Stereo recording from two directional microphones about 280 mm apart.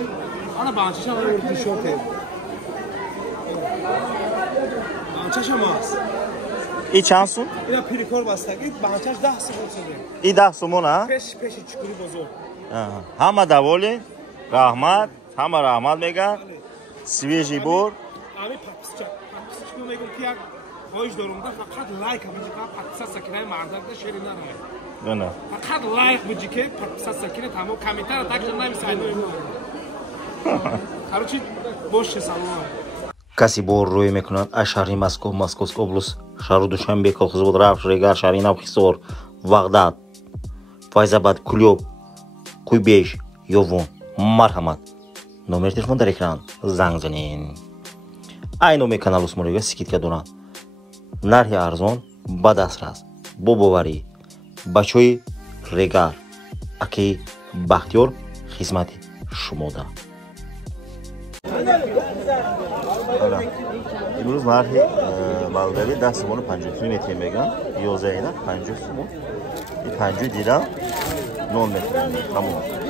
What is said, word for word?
انا بعطيش انا التيشيرت هنا بعطيش ماس این چند سوم؟ اینا پیریکور بستگی بعطیش ده سوم شده این ده سومون ها؟ پیش پیش چکوری بزرگ همه دولی رحمت همه رحمت میگن سویجی بور همین پاکستان پاکستان میگم که یک خواهش دارم ده فقط لایک هم بجی که پاکستان سکنه مردم ده شیری نرمه نه فقط لایک بجی که پاکستان سکنه تمام کمیتر تاکشن نمیسه هر چی باشه سلام کسی بور روی میکند از شهری مسکو مسکوسک اوبلاست شهر دوشنبه کلخوز بود رفت ریگر شهری نبخیسور وغداد فایزاباد کلیوب کویبیش یوون مرحمت номер телефон дар экран занг занин ай номер каналу сморига скидка доранд нархи арзон ба дастрас бо боварӣ бачаҳои регар акии бахтиёр хизмати шумода имрӯз нархи болгари даҳ сомону панҷоҳ ту метр мегӯям ёздаҳ ина панҷоҳ сомон панҷоҳ дирам нол метр тамом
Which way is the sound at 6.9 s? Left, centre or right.
Centre.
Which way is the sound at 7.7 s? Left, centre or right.
Centre.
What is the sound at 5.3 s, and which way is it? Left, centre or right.
Speech, centre.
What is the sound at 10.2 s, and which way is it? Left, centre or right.
Speech, centre.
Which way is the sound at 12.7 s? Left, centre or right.
Centre.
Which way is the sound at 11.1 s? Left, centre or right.
Left.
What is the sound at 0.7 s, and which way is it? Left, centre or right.
Speech, centre.